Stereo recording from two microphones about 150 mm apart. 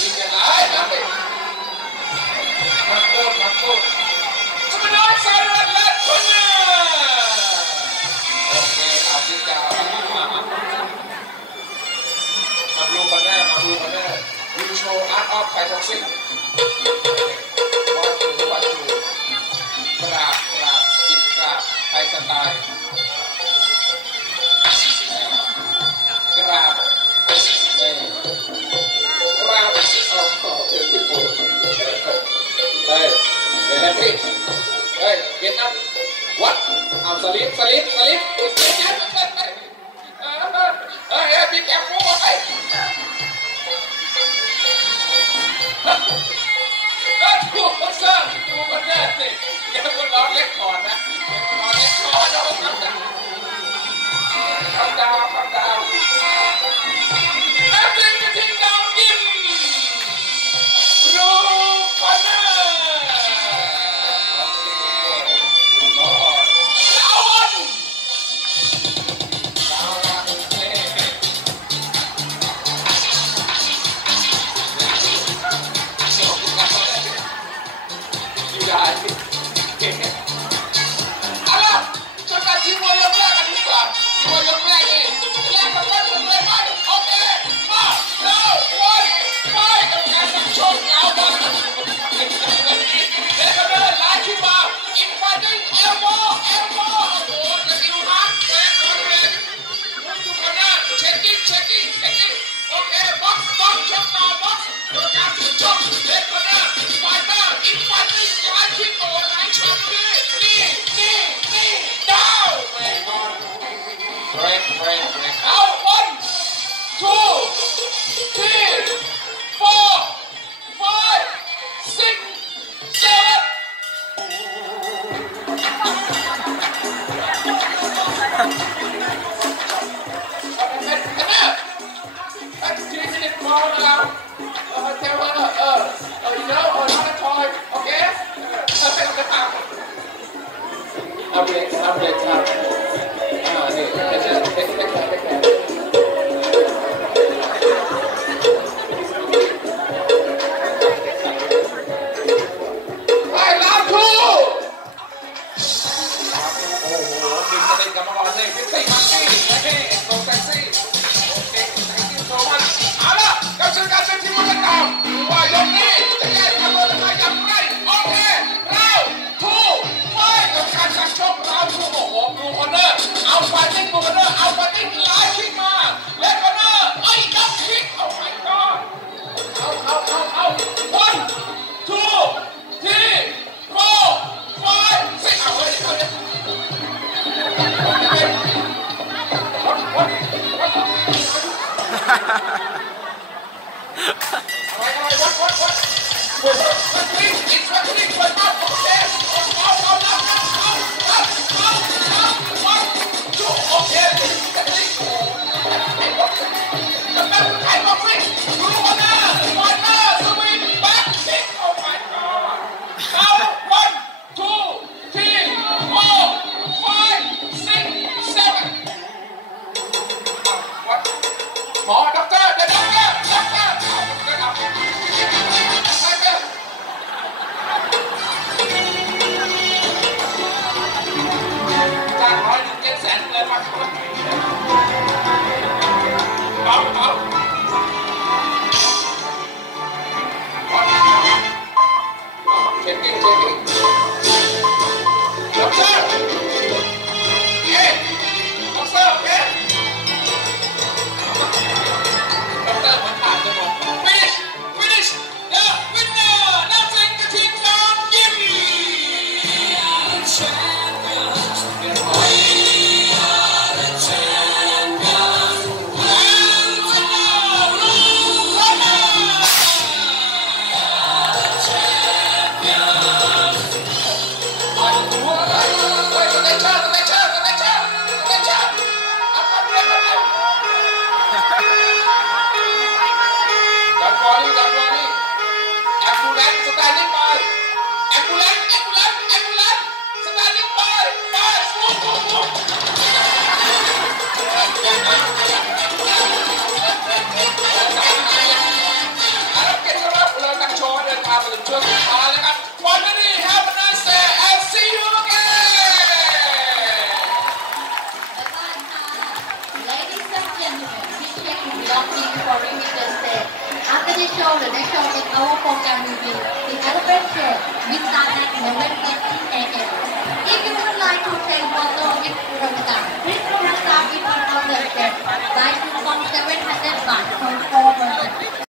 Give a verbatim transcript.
Makmur, makmur. Sebenarnya saya lihat benar. Oke, asik kali. Mablu pada, mablu pada. You show art of fighting. One two, one two. Berat, berat, iskap, high style. Gerak, gerak, oh, beautiful. Hey, Henry, hey, get up. What? I'm Salim, Salim, Salim. Hey, be careful, hey. Aduh, besar, tuh benar nih. Dia pun lawan lekor, nah. Dia pun lawan lekor, lawan lekor. Calm down, calm down. Nothing to think down, Jim. Rupana. Lawan. Lawan. Sudah asik. Alah, coba Jim Woyo pula kan bisa. Woyo pula ni. Ya, betul, betul, betul. Okey. Four, two, one, five. Kami cok lawan. Dia kena laju bang. Invading elbow, elbow. Oh, jadi uhat. Untuk kena checking, checking, checking. Okey, box, box, cok now, box. Kami cok. Dia kena fighter, invading, laju. Oh, right shot ni, ni, ni, ni. Down. Break, break, break. Out. One, two, three, four, five, six, seven. Kena. That's three minutes more now. Uh, tell her, uh, uh, you know, another toy, okay? Update, update, update. Ah, ni, let's just take, take, take, take, take. Hai, lagu! Oh, bing tadi kamu orang ni, kita mati, okay, so sexy, okay, thank you so much. Alah, kasih kasih cuma kau, wah, yang ni, jangan kamu dengan yang lain, okay, round two, five, kasih cok round two, oh, blue corner, out fighting, blue corner, out fighting, lagi mah, left corner, I got kick, oh my god. Out, out, out, out. One, two, three, four, five, six. Out, out, out. Alright, alright, what, what, what? What's happening? It's happening. What's up? Okay. Out, out, out, out, out, out, out. One, two. Okay. I got it. Blue corner. Corner. Swing back. Kick. Oh my God. Now, one, two, three, four, five, six, seven. What? More doctor. The doctor. Doctor. Out, out. Checking, checking. Doctor! Hey! Doctor, okay? Doctor, one time, finish! Finish! The winner! Nothing to take down, Jimmy! Champions! We are the champions! Have a nice day and see you again! Ladies and gentlemen, this check is belonging for limited stay. After the show, the next show in our program will be the Elephant Show with start at eleven thirty a m If you would like to take photo with Ramadan, please contact with our other chef by two thousand seven hundred baht for four persons.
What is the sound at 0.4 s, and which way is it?
Music, 35° right (ahead or behind).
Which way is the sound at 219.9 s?
45° right (ahead or behind).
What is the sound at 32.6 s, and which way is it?
Bagpipes, 40° right (ahead or behind).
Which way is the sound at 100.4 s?
40° right (ahead or behind).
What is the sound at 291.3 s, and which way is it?
Music, 40° right (ahead or behind).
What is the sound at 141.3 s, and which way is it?
Speech, 40° right (ahead or behind).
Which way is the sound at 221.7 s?
50° right (ahead or behind).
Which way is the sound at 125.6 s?
40° right (ahead or behind).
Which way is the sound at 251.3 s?
50° right (ahead or behind).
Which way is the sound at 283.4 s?
40° right (ahead or behind).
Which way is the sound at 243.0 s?
50° right (ahead or behind).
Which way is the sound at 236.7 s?
45° right (ahead or behind).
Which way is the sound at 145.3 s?
40° right (ahead or behind).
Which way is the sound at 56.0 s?
40° right (ahead or behind).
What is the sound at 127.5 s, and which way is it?
Music, 40° right (ahead or behind).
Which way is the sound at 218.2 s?
45° right (ahead or behind).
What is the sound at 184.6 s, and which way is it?
Music, 40° right (ahead or behind).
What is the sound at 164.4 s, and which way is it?
Music, 10° right (ahead or behind).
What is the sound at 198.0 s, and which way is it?
Music, 40° right (ahead or behind).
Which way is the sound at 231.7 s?
50° right (ahead or behind).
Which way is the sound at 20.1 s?
35° right (ahead or behind).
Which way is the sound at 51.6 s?
40° right (ahead or behind).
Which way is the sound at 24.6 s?
35° right (ahead or behind).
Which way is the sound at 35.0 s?
40° right (ahead or behind).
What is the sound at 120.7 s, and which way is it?
Basketball bounce, 35° right (ahead or behind).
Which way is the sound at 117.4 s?
40° right (ahead or behind).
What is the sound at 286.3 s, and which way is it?
Music, 40° right (ahead or behind).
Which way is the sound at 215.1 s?
45° right (ahead or behind).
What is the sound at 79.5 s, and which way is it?
Music, 40° right (ahead or behind).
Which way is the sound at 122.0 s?
40° right (ahead or behind).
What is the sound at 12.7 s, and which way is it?
Bagpipes, 45° right (ahead or behind).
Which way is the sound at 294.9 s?
40° right (ahead or behind).